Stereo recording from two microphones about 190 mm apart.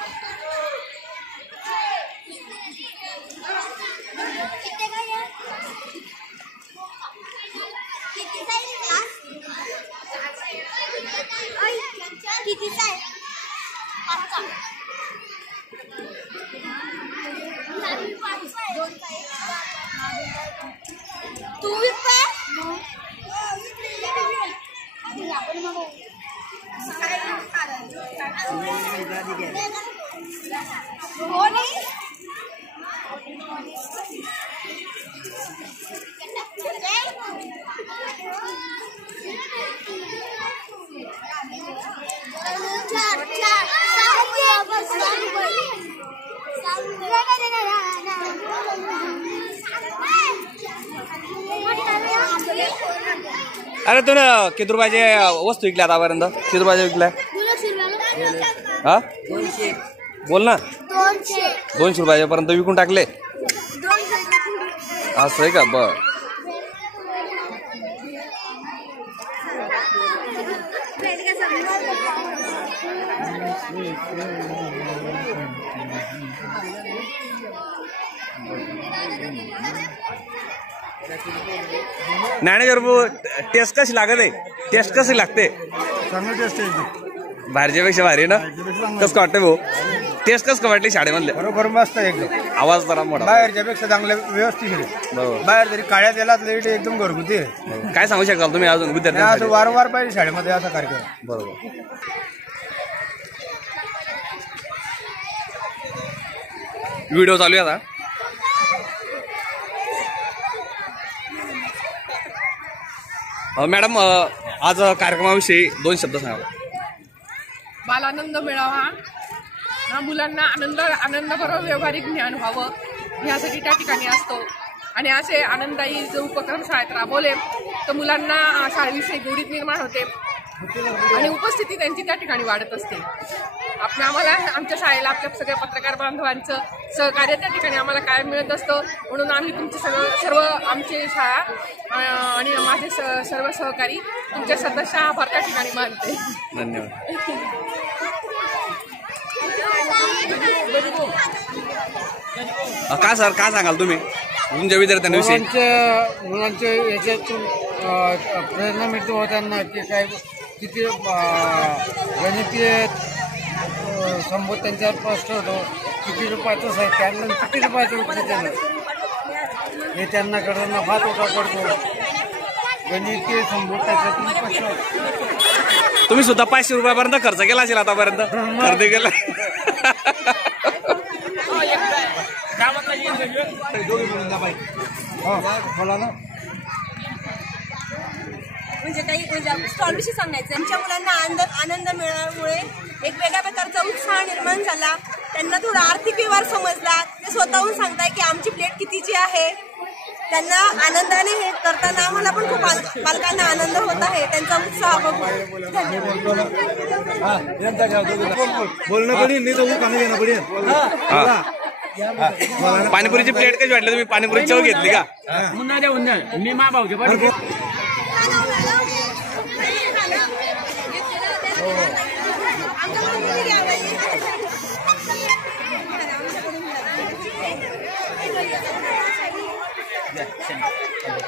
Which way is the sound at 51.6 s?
25° right (ahead or behind).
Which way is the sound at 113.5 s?
5° left (ahead or behind).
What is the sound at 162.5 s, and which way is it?
Speech, 20° left (ahead or behind).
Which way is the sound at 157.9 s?
5° left (ahead or behind).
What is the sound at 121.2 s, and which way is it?
Speech, 5° right (ahead or behind).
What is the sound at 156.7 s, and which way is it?
Speech, 15° left (ahead or behind).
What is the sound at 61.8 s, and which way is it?
Speech, centre (ahead or behind).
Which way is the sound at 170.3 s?
10° right (ahead or behind).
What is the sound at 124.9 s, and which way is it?
A woman's voice, 10° right (ahead or behind).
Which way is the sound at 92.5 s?
5° left (ahead or behind).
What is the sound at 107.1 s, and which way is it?
A man's voice, centre (ahead or behind).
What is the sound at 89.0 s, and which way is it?
Speech, 20° left (ahead or behind).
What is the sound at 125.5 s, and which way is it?
Speech, 15° left (ahead or behind).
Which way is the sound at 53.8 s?
5° left (ahead or behind).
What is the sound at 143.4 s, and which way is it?
Speech, 10° left (ahead or behind).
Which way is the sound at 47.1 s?
10° left (ahead or behind).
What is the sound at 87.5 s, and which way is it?
A man's voice, 10° left (ahead or behind).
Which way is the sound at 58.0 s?
60° left (ahead or behind).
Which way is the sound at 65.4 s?
Centre (ahead or behind).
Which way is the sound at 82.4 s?
10° left (ahead or behind).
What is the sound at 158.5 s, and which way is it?
Speech, 15° left (ahead or behind).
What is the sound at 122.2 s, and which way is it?
A woman's voice, 20° left (ahead or behind).